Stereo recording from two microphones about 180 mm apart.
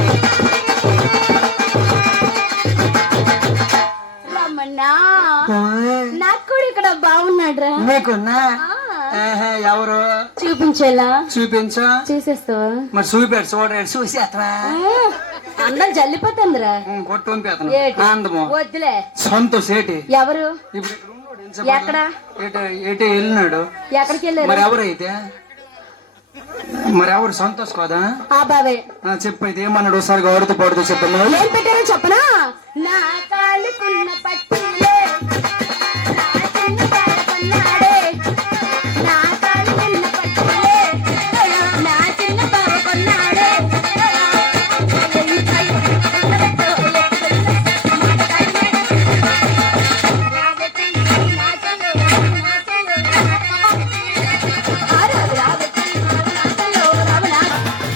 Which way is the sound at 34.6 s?
65° right (ahead or behind).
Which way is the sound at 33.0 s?
65° right (ahead or behind).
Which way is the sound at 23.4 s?
55° right (ahead or behind).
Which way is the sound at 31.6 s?
65° right (ahead or behind).